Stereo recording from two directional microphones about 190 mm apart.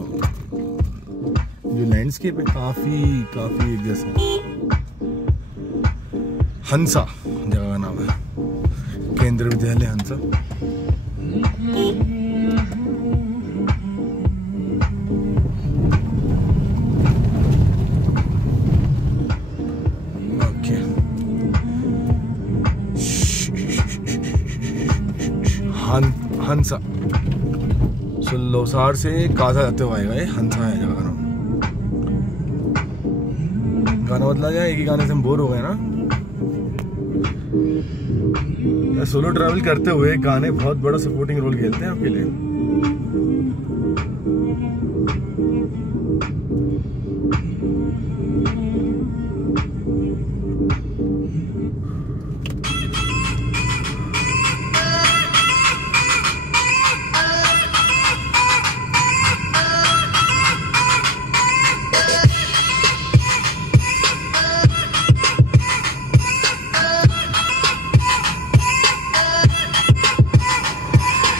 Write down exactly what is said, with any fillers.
जो लैंडस्केप है काफी काफी एक जैसा। हंसा जगह का नाम है, केंद्र विद्यालय हंसा। हंसा सुल्लोसार से काजा जाते हुए आएगा, ये हंसा है जगह का नाम। गाना बदला जाए, एक ही गाने से हम बोर हो गए ना। सोलो ट्रैवल करते हुए गाने बहुत बड़ा सपोर्टिंग रोल खेलते हैं आपके लिए।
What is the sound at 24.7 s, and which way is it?
Music, 5° left (ahead or behind).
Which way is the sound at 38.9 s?
15° left (ahead or behind).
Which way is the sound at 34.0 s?
15° left (ahead or behind).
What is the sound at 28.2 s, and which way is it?
Speech, 5° left (ahead or behind).